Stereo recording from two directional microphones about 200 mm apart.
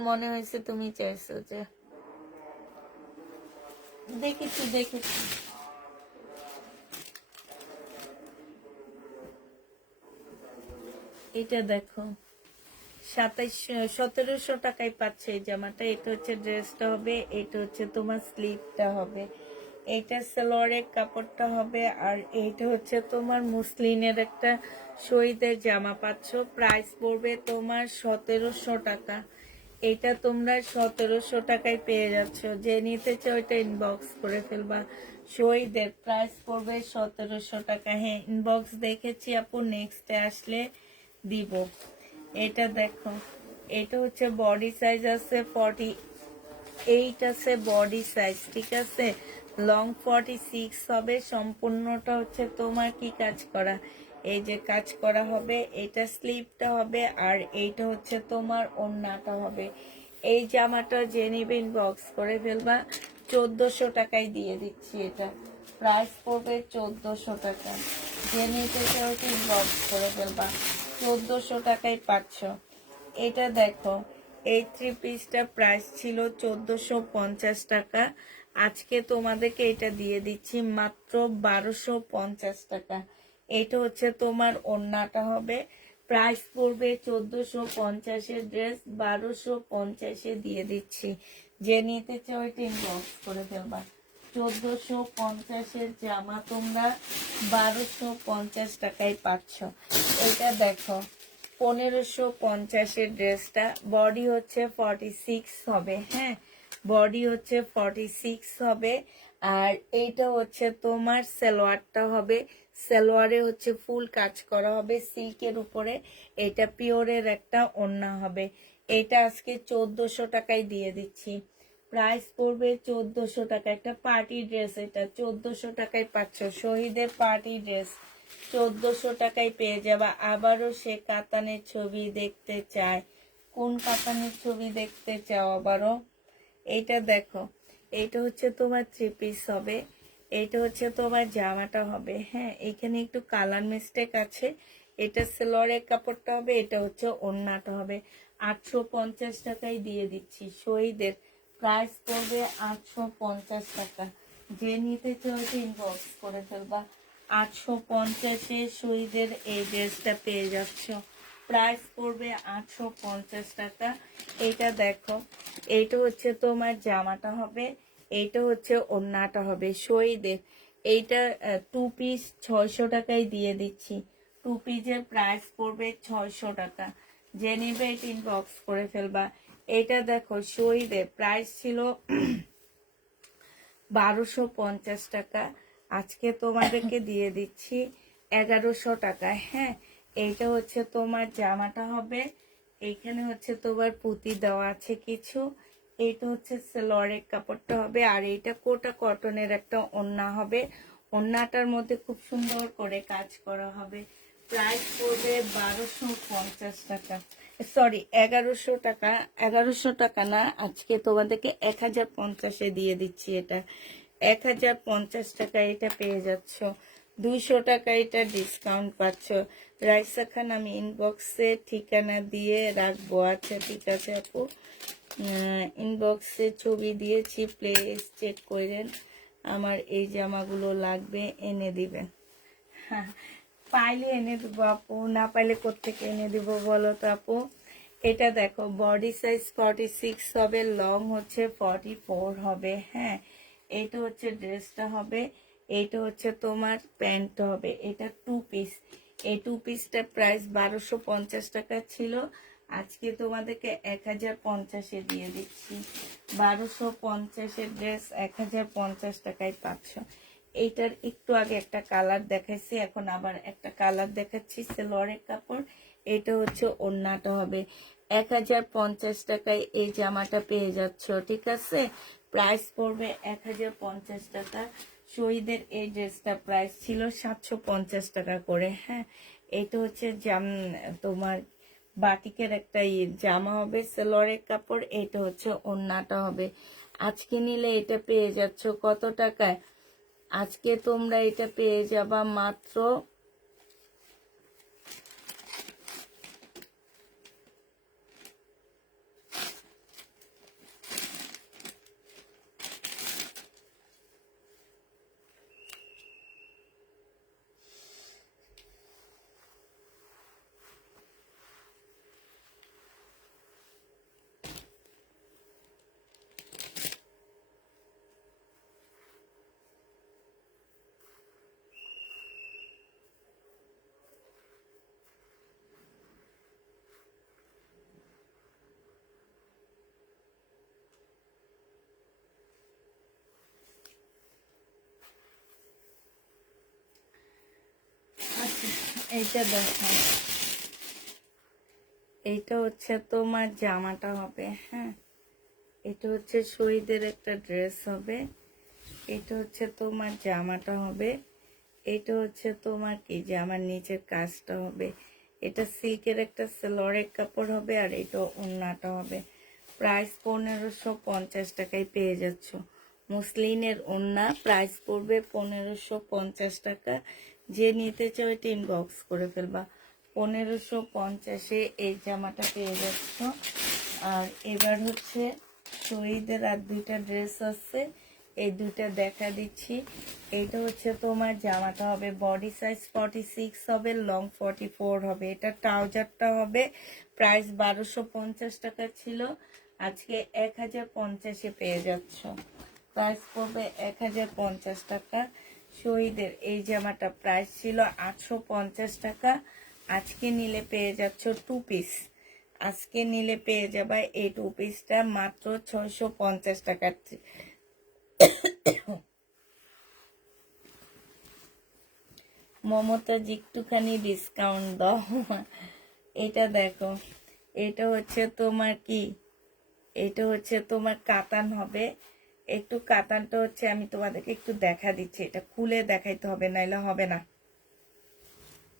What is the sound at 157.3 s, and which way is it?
Speech, 30° right (ahead or behind).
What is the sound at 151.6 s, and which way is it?
Speech, 25° right (ahead or behind).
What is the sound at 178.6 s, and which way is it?
Speech, 45° right (ahead or behind).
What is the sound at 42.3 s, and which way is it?
Speech, 35° right (ahead or behind).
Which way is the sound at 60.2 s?
35° right (ahead or behind).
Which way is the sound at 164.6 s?
45° right (ahead or behind).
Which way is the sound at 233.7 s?
45° right (ahead or behind).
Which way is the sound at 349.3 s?
45° right (ahead or behind).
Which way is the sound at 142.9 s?
45° right (ahead or behind).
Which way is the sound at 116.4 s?
40° right (ahead or behind).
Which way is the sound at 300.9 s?
15° right (ahead or behind).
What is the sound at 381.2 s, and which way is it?
Speech, 50° right (ahead or behind).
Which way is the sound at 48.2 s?
45° right (ahead or behind).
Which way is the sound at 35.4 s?
35° right (ahead or behind).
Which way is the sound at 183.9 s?
45° right (ahead or behind).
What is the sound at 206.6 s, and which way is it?
A woman's voice, 40° right (ahead or behind).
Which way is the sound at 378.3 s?
40° right (ahead or behind).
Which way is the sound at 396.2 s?
45° right (ahead or behind).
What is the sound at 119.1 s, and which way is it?
Speech, 35° right (ahead or behind).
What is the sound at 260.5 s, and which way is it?
Speech, 45° right (ahead or behind).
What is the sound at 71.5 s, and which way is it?
A woman's voice, 30° right (ahead or behind).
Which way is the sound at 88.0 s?
40° right (ahead or behind).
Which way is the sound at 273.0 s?
40° right (ahead or behind).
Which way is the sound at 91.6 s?
30° right (ahead or behind).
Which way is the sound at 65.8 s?
30° right (ahead or behind).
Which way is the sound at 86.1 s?
45° right (ahead or behind).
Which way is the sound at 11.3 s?
40° right (ahead or behind).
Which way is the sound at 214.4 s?
30° right (ahead or behind).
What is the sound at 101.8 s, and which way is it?
Speech, 35° right (ahead or behind).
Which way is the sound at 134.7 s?
30° right (ahead or behind).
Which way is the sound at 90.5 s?
50° right (ahead or behind).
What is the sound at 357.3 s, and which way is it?
Speech, 45° right (ahead or behind).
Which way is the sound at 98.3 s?
30° right (ahead or behind).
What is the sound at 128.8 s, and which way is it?
Speech, 30° right (ahead or behind).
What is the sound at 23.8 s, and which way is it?
Speech, 45° right (ahead or behind).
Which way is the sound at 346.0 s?
45° right (ahead or behind).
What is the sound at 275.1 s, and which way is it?
A woman's voice, 40° right (ahead or behind).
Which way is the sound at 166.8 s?
45° right (ahead or behind).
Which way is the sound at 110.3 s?
35° right (ahead or behind).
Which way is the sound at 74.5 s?
40° right (ahead or behind).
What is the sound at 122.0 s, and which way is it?
Speech, 40° right (ahead or behind).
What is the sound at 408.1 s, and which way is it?
Cough, 30° right (ahead or behind).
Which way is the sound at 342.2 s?
40° right (ahead or behind).